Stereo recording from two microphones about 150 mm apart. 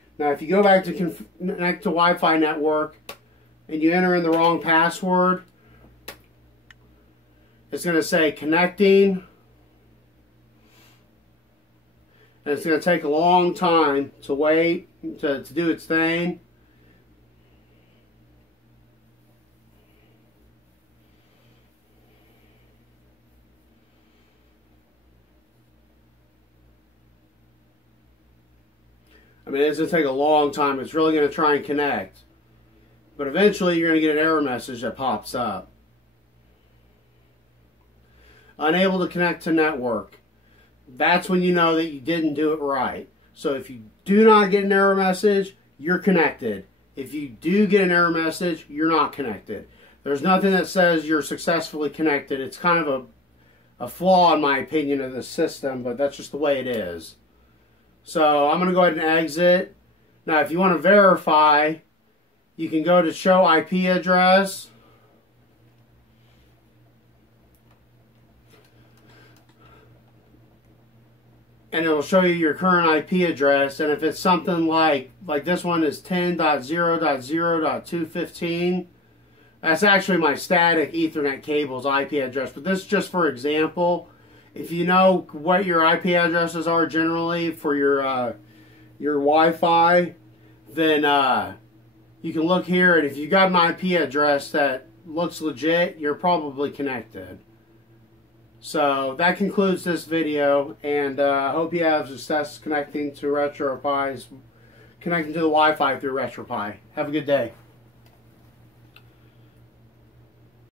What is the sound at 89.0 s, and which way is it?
Speech, 45° left (ahead or behind).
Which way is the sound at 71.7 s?
40° left (ahead or behind).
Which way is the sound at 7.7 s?
40° left (ahead or behind).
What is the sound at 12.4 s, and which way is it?
Speech, 40° left (ahead or behind).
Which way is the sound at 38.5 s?
40° left (ahead or behind).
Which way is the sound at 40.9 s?
40° left (ahead or behind).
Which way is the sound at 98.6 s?
40° left (ahead or behind).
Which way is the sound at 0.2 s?
40° left (ahead or behind).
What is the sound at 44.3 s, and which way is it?
Speech, 35° left (ahead or behind).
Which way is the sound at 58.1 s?
40° left (ahead or behind).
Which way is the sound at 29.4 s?
40° left (ahead or behind).